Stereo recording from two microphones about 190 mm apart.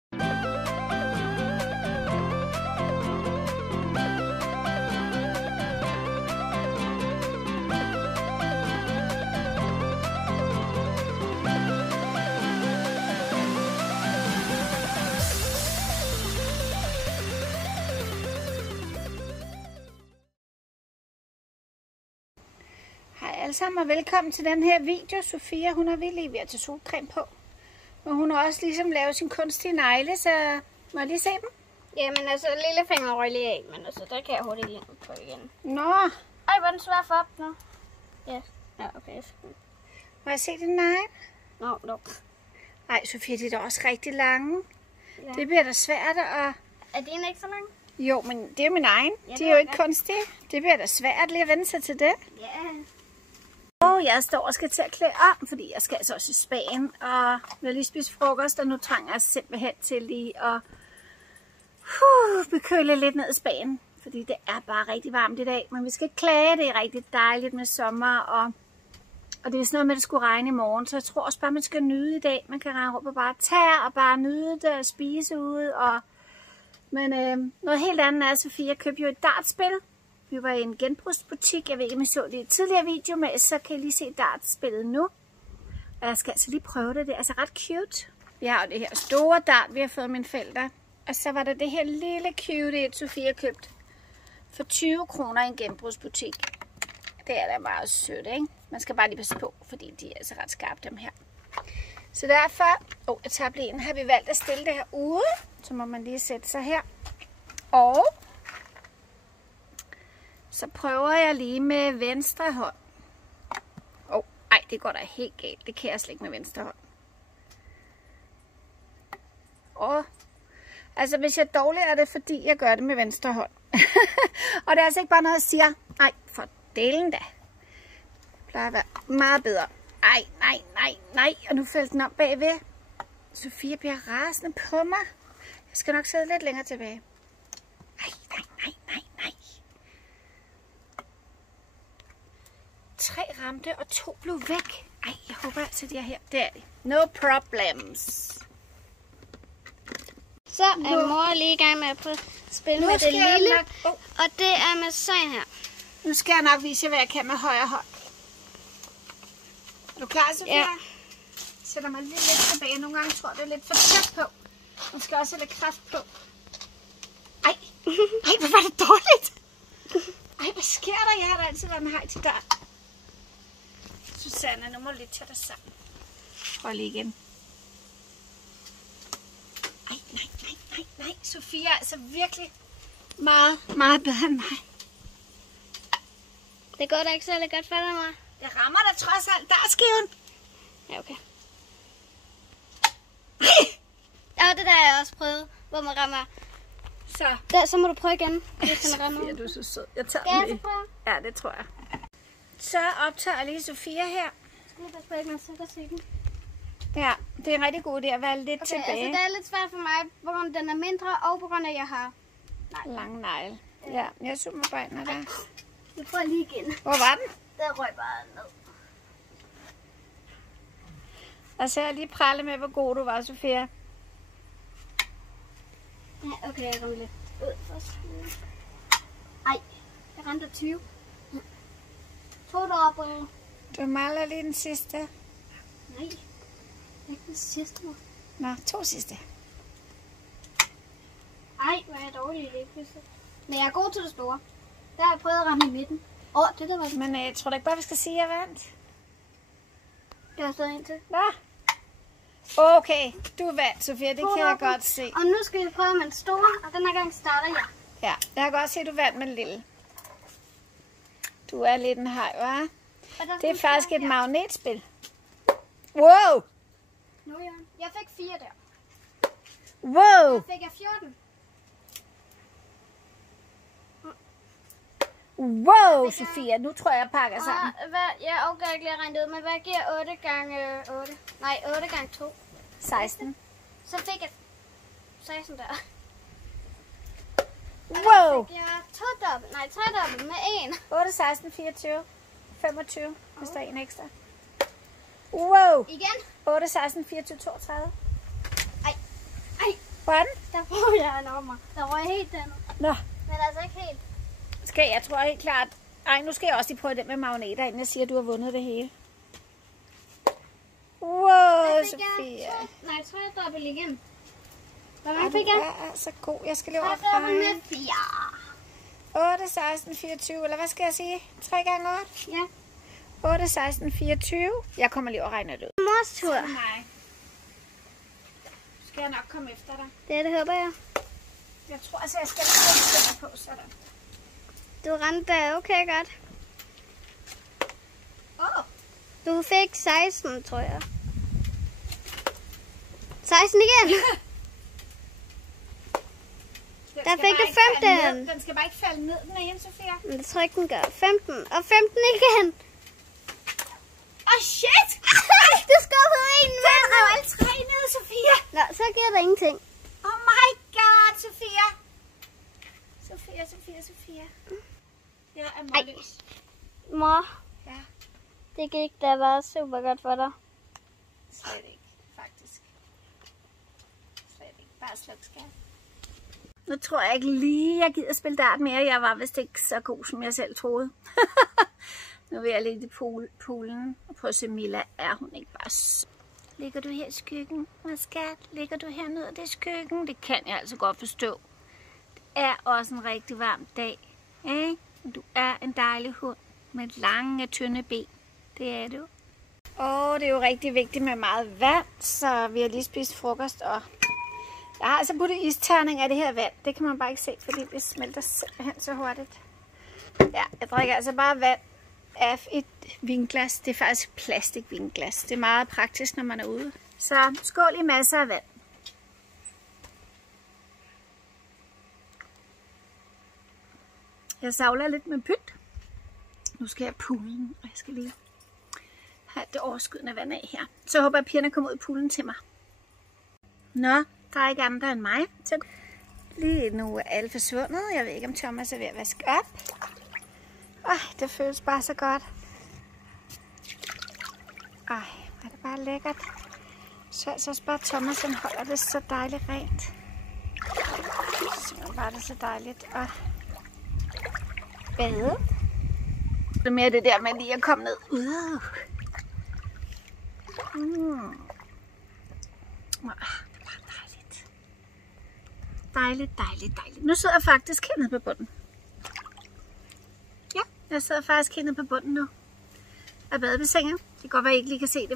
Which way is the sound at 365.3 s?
35° left (ahead or behind).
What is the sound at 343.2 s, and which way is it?
A child's voice, 5° right (ahead or behind).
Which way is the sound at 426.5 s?
5° right (ahead or behind).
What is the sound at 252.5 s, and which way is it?
A woman's voice, centre (ahead or behind).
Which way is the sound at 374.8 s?
20° right (ahead or behind).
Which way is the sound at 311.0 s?
5° left (ahead or behind).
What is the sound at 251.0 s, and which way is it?
Speech, 10° left (ahead or behind).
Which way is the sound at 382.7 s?
10° left (ahead or behind).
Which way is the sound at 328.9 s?
45° left (ahead or behind).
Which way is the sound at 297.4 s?
20° left (ahead or behind).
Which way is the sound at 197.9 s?
20° right (ahead or behind).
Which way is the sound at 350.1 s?
Centre (ahead or behind).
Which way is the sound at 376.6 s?
5° right (ahead or behind).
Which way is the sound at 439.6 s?
25° right (ahead or behind).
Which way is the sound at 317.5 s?
10° left (ahead or behind).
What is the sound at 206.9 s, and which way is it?
A woman's voice, 5° right (ahead or behind).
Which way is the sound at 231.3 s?
25° left (ahead or behind).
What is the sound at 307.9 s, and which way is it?
Speech, 25° left (ahead or behind).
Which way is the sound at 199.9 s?
10° right (ahead or behind).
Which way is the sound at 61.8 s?
5° right (ahead or behind).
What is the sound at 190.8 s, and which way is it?
Speech, centre (ahead or behind).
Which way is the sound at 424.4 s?
10° right (ahead or behind).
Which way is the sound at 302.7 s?
10° right (ahead or behind).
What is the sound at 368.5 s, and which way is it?
Speech, 10° right (ahead or behind).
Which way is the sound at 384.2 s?
5° right (ahead or behind).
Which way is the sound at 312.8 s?
45° left (ahead or behind).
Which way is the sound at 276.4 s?
10° left (ahead or behind).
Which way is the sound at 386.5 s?
5° left (ahead or behind).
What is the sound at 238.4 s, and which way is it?
A woman's voice, centre (ahead or behind).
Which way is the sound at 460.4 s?
10° left (ahead or behind).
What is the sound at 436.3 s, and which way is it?
Speech, 15° right (ahead or behind).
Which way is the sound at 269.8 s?
5° left (ahead or behind).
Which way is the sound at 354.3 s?
35° left (ahead or behind).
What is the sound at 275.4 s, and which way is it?
A child's voice, 10° right (ahead or behind).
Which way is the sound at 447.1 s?
Centre (ahead or behind).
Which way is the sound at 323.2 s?
Centre (ahead or behind).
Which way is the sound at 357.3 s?
30° left (ahead or behind).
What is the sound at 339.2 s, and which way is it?
Speech, centre (ahead or behind).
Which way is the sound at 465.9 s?
5° right (ahead or behind).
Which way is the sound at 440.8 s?
Centre (ahead or behind).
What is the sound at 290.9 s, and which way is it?
A woman's voice, 15° left (ahead or behind).